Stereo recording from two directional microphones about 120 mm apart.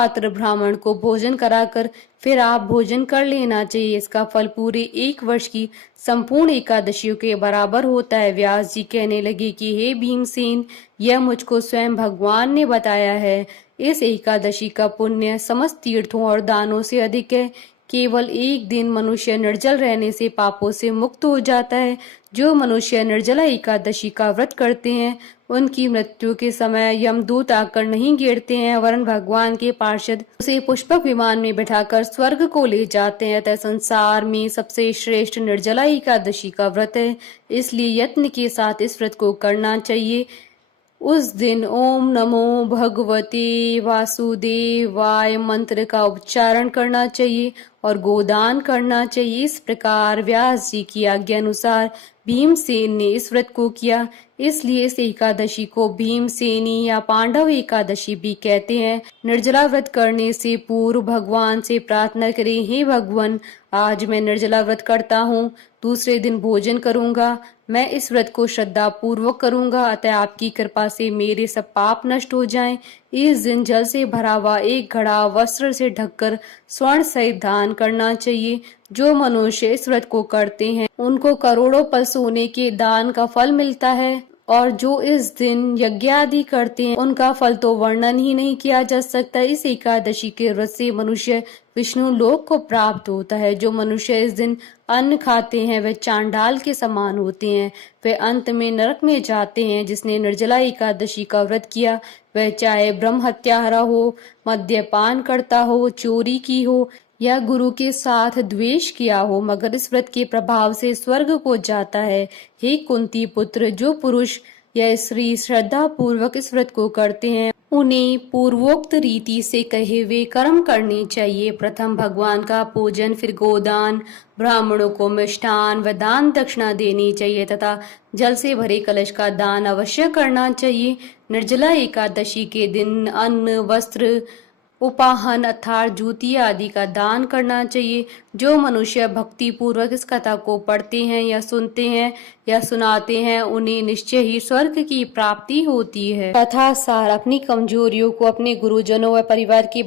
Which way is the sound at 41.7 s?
20° left (ahead or behind).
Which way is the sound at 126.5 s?
55° left (ahead or behind).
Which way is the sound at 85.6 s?
50° left (ahead or behind).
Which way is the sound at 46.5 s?
45° left (ahead or behind).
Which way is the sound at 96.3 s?
55° left (ahead or behind).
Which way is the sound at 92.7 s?
50° left (ahead or behind).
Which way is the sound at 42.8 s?
55° left (ahead or behind).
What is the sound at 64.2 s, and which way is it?
Speech, 60° left (ahead or behind).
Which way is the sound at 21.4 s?
65° left (ahead or behind).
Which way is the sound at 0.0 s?
60° left (ahead or behind).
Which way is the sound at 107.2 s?
50° left (ahead or behind).